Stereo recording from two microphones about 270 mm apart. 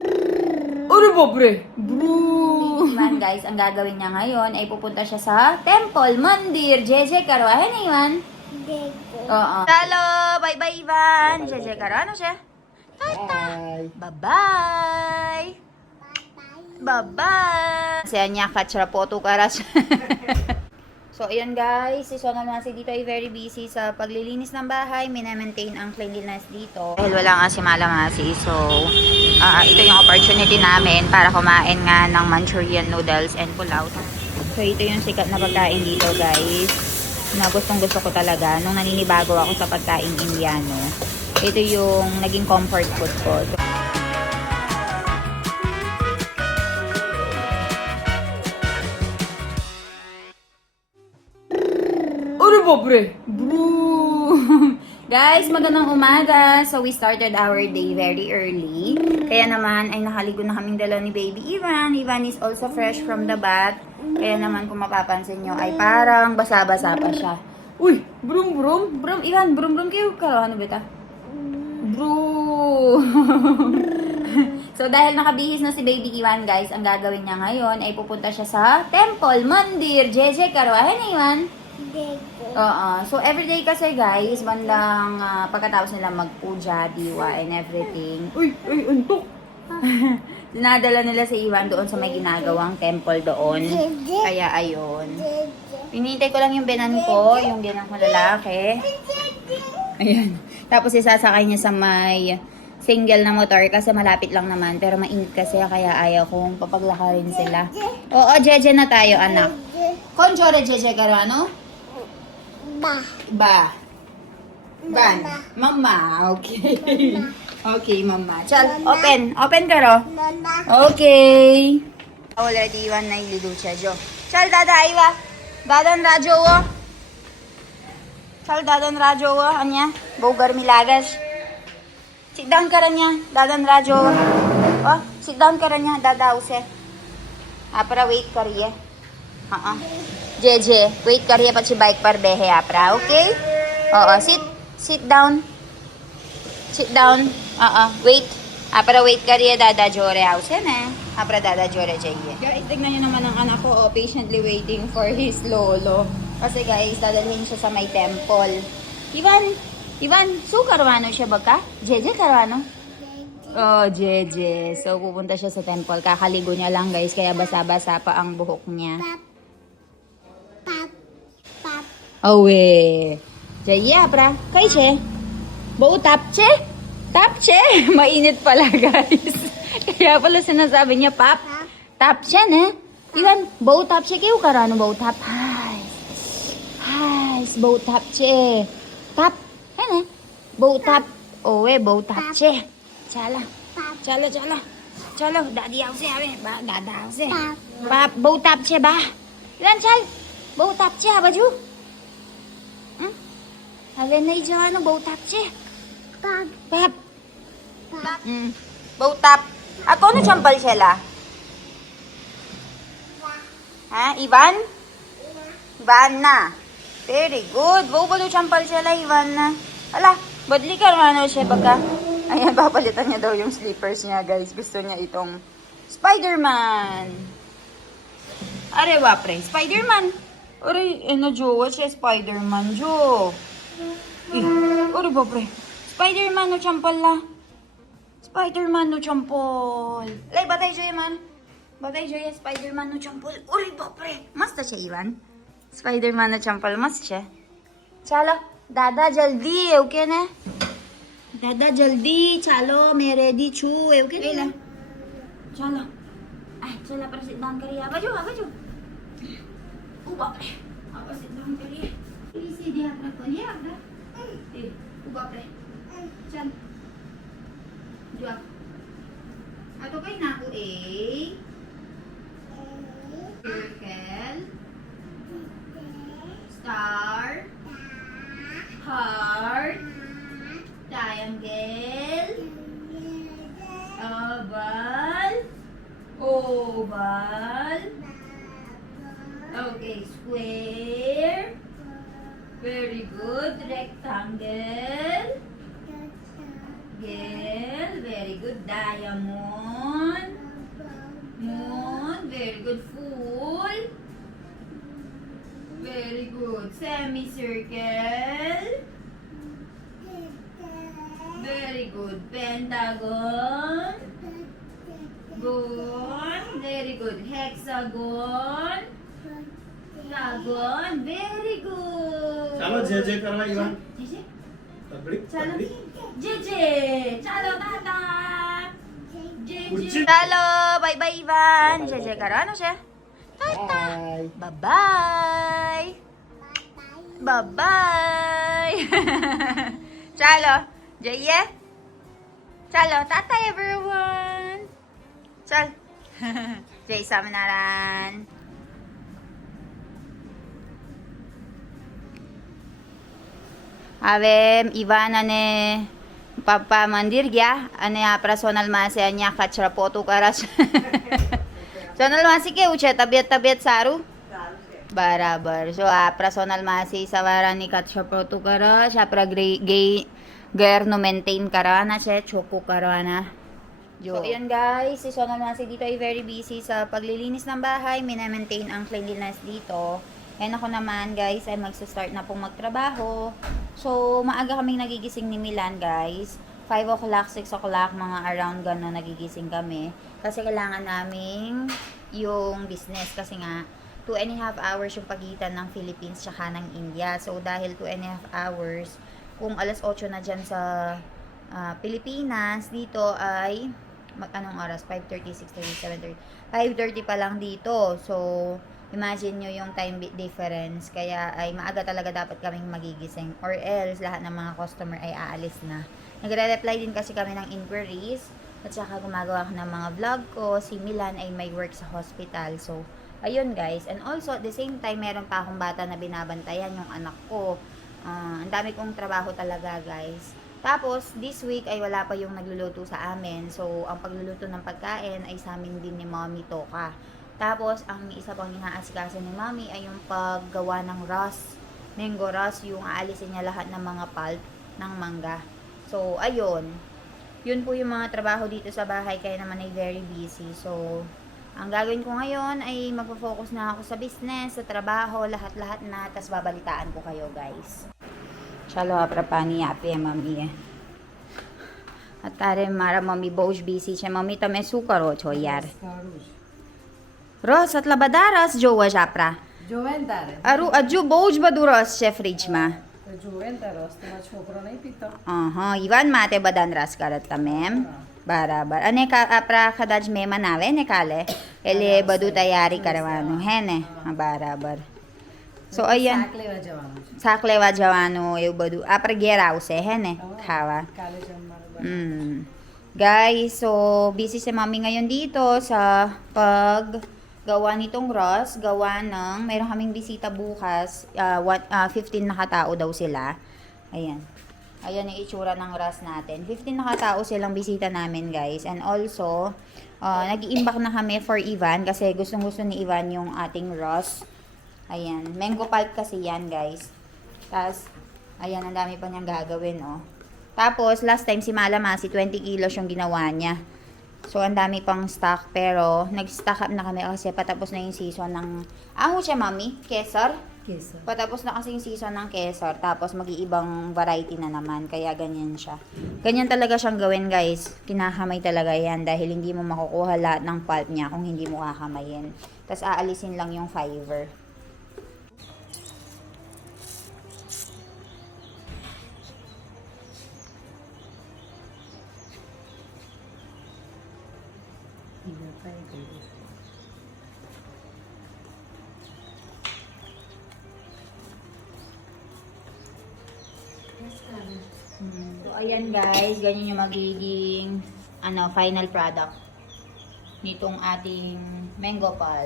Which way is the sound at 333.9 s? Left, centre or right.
Centre.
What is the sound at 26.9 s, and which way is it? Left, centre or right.
Speech, centre.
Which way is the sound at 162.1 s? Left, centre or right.
Centre.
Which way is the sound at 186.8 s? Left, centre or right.
Centre.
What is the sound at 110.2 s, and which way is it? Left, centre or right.
A woman's voice, centre.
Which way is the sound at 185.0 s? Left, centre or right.
Centre.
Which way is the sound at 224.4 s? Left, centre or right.
Right.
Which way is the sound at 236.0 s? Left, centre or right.
Centre.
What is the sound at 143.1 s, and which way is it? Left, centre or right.
Music, centre.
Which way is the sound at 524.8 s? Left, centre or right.
Centre.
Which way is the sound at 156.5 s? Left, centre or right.
Centre.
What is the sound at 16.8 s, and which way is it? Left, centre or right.
A child's voice, centre.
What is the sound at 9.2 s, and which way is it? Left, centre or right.
A woman's voice, centre.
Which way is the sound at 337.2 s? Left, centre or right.
Centre.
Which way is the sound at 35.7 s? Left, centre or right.
Centre.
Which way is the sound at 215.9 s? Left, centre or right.
Centre.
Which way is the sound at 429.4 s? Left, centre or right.
Centre.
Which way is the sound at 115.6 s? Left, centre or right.
Right.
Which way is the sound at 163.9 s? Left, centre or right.
Centre.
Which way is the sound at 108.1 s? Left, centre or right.
Left.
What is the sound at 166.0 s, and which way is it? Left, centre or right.
Music, centre.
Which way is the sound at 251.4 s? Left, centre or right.
Left.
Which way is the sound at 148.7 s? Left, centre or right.
Centre.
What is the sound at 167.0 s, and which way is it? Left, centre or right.
A woman's voice, centre.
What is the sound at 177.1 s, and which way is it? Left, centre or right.
A woman's voice, centre.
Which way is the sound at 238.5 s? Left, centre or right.
Centre.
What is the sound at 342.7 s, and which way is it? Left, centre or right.
A woman's voice, centre.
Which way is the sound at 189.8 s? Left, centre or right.
Centre.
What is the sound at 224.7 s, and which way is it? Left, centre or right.
A woman's voice, centre.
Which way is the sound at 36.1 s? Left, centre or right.
Centre.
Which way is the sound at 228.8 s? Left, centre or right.
Centre.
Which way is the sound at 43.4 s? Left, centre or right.
Centre.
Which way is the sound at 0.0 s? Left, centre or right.
Centre.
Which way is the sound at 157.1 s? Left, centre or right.
Centre.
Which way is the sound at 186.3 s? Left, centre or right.
Centre.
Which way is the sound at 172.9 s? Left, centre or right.
Centre.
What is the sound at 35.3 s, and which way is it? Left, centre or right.
Speech, centre.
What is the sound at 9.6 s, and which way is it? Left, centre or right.
A child's voice, centre.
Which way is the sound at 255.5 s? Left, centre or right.
Centre.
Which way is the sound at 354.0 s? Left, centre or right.
Centre.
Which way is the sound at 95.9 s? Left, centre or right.
Centre.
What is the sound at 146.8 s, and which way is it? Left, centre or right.
A woman's voice, centre.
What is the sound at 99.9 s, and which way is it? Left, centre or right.
A woman's voice, left.